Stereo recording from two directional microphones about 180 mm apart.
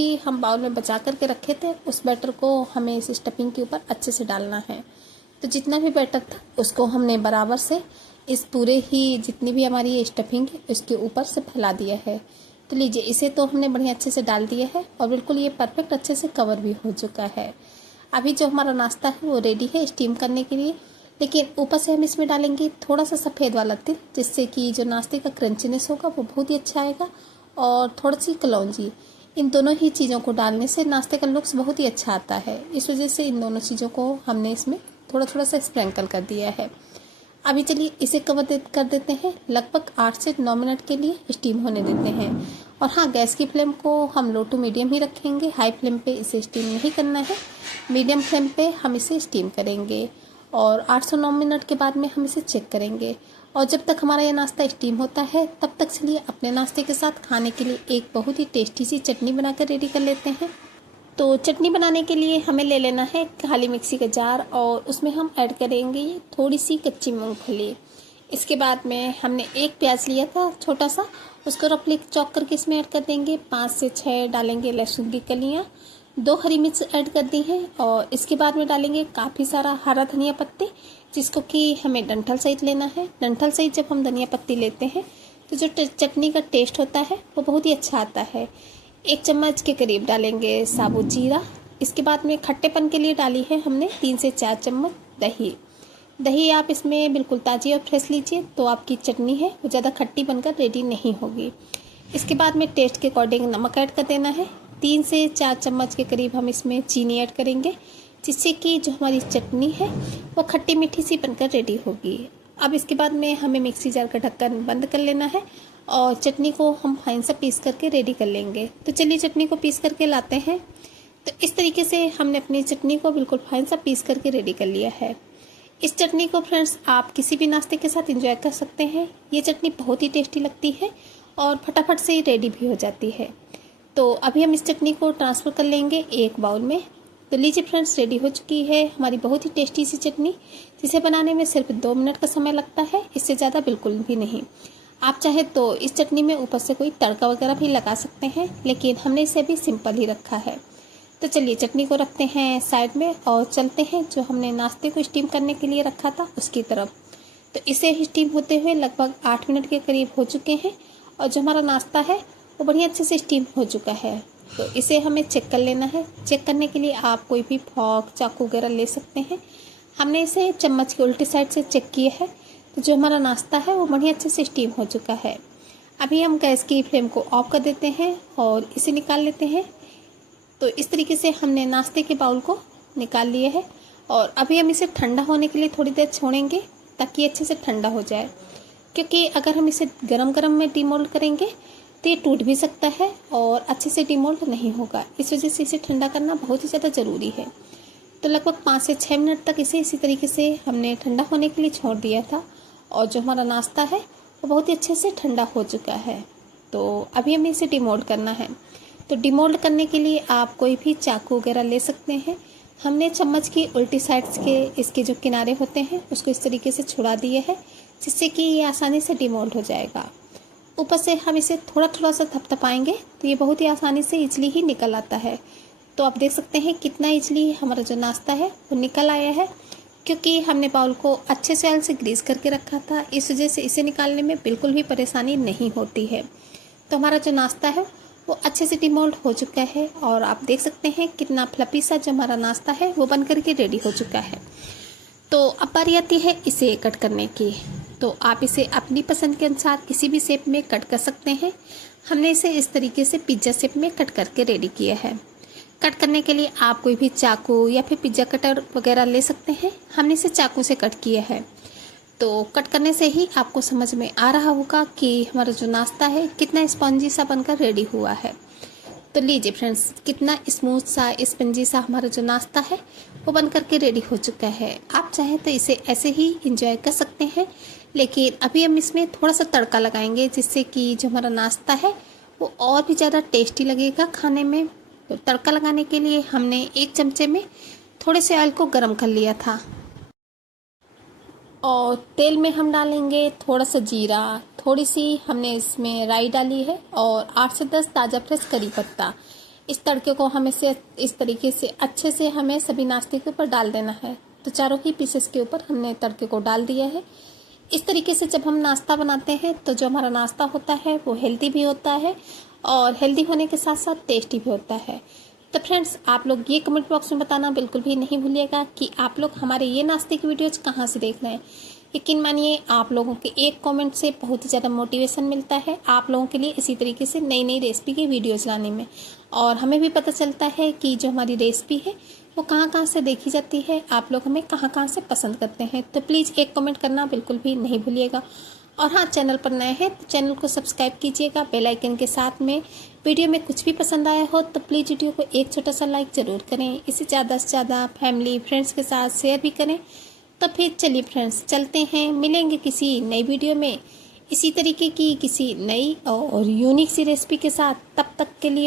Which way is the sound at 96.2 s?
35° right (ahead or behind).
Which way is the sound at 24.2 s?
30° right (ahead or behind).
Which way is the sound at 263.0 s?
50° right (ahead or behind).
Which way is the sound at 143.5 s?
35° right (ahead or behind).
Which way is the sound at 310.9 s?
35° right (ahead or behind).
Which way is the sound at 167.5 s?
35° right (ahead or behind).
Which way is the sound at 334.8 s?
35° right (ahead or behind).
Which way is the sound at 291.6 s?
30° right (ahead or behind).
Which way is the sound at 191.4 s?
35° right (ahead or behind).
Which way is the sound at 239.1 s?
40° right (ahead or behind).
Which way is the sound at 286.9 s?
50° right (ahead or behind).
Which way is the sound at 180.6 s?
35° right (ahead or behind).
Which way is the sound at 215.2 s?
40° right (ahead or behind).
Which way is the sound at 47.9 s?
30° right (ahead or behind).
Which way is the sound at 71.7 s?
30° right (ahead or behind).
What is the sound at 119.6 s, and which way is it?
A woman's voice, 45° right (ahead or behind).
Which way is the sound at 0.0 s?
30° right (ahead or behind).